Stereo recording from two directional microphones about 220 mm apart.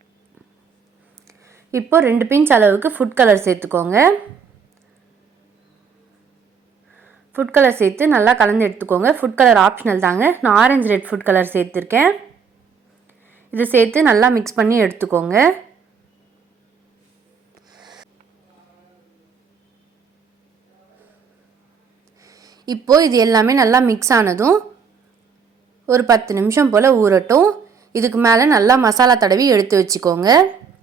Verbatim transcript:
இப்போ ரெண்டு பிஞ்ச் அளவுக்கு ஃபுட் கலர் சேர்த்துக்கோங்க. ஃபுட் கலர் சேர்த்து நல்லா கலந்து எடுத்துக்கோங்க. ஃபுட் கலர் ஆப்ஷனல் தாங்க. நான் ஆரஞ்சு ரெட் ஃபுட் கலர் சேர்த்துருக்கேன். இதை சேர்த்து நல்லா மிக்ஸ் பண்ணி எடுத்துக்கோங்க. இப்போது இது எல்லாமே நல்லா மிக்ஸ் ஆனதும் ஒரு பத்து நிமிஷம் போல் ஊறட்டும். இதுக்கு மேலே நல்லா மசாலா தடவி எடுத்து வச்சுக்கோங்க.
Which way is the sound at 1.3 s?
10° right (ahead or behind).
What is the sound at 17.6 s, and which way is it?
Rub, 20° right (ahead or behind).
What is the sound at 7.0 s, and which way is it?
A woman's voice, 10° right (ahead or behind).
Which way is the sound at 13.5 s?
10° right (ahead or behind).